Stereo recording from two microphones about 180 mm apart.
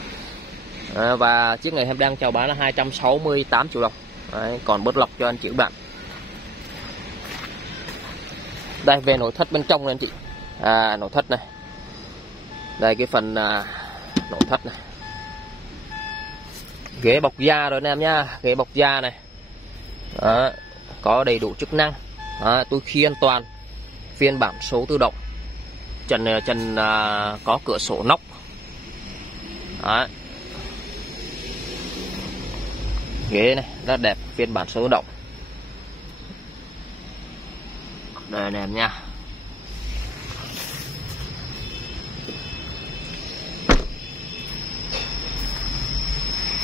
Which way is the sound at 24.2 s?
15° right (ahead or behind).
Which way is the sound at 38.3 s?
Centre (ahead or behind).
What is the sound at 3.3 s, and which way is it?
Speech, 20° right (ahead or behind).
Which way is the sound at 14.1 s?
20° right (ahead or behind).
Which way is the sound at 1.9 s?
40° right (ahead or behind).